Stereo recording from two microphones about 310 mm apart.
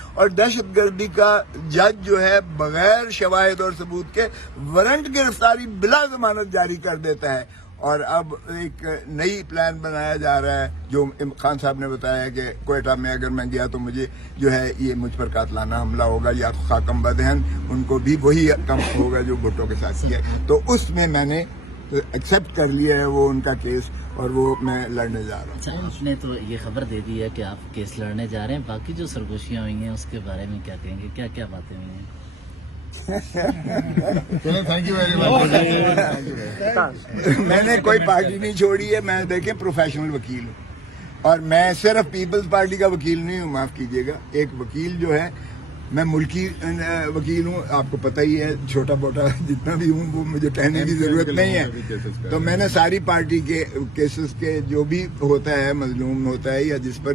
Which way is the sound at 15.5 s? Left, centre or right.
Centre.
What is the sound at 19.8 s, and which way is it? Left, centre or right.
Speech, centre.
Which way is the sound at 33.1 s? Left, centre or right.
Centre.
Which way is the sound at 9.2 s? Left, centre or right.
Centre.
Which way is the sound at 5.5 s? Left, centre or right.
Centre.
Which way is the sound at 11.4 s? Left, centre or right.
Centre.